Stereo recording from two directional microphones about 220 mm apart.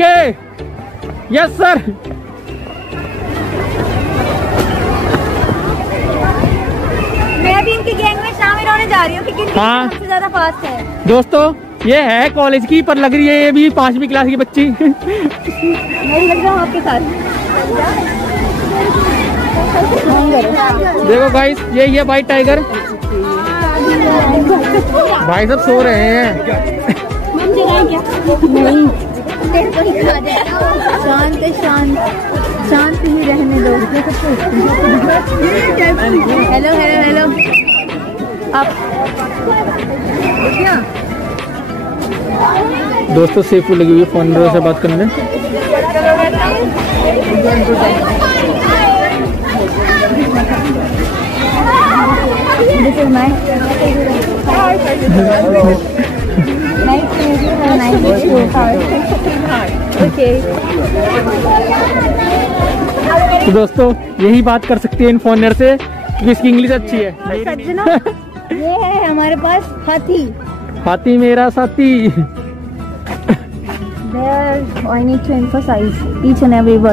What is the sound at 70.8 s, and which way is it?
Speech, centre (ahead or behind).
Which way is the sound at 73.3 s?
Centre (ahead or behind).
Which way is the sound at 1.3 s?
5° right (ahead or behind).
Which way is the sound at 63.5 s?
Centre (ahead or behind).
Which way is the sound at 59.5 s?
Centre (ahead or behind).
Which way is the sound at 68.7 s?
30° left (ahead or behind).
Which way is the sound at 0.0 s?
5° right (ahead or behind).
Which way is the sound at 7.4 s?
Centre (ahead or behind).